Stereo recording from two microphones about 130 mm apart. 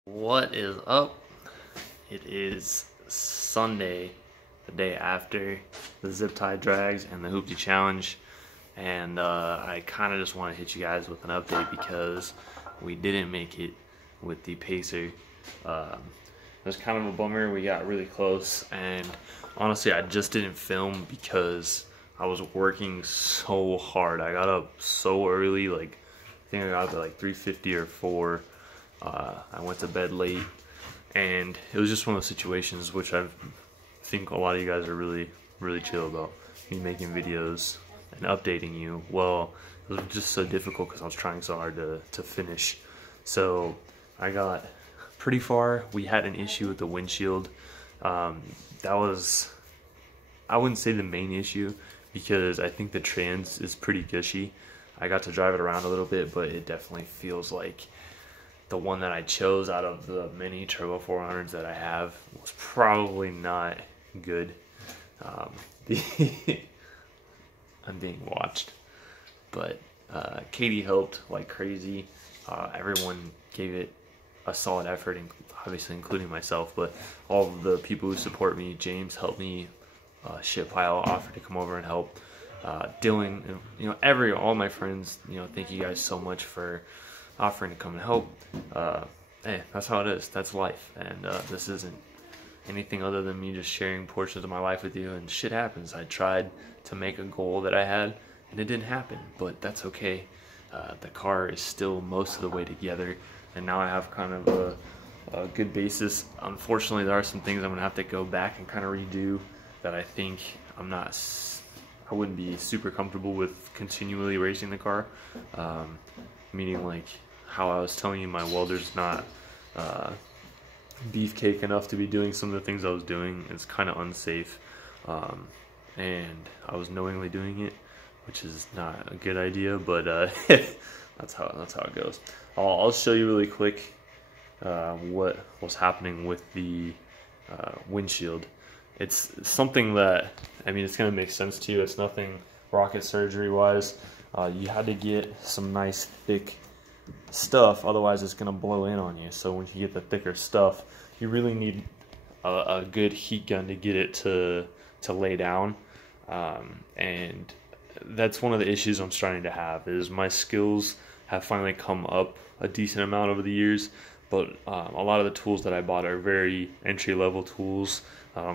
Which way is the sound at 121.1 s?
25° right (ahead or behind).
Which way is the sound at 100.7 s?
5° left (ahead or behind).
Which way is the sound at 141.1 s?
35° right (ahead or behind).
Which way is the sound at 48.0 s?
15° right (ahead or behind).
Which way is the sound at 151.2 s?
30° right (ahead or behind).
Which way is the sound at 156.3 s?
5° left (ahead or behind).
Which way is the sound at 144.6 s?
45° right (ahead or behind).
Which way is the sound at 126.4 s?
15° right (ahead or behind).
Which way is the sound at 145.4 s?
30° right (ahead or behind).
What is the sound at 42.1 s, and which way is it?
Speech, 20° right (ahead or behind).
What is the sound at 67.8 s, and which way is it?
Speech, 25° left (ahead or behind).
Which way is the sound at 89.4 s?
10° right (ahead or behind).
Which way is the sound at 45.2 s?
Centre (ahead or behind).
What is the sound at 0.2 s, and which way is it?
Speech, 5° right (ahead or behind).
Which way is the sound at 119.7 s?
20° right (ahead or behind).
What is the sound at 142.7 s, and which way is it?
Speech, 35° right (ahead or behind).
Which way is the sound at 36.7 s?
25° right (ahead or behind).